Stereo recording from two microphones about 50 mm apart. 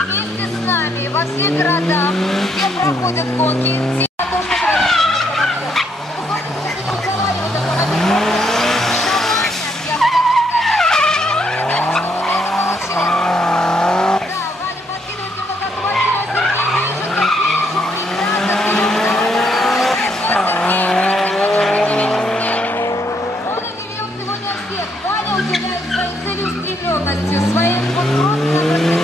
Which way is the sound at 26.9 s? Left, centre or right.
Left.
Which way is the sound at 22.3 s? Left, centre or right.
Left.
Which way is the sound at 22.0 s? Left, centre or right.
Centre.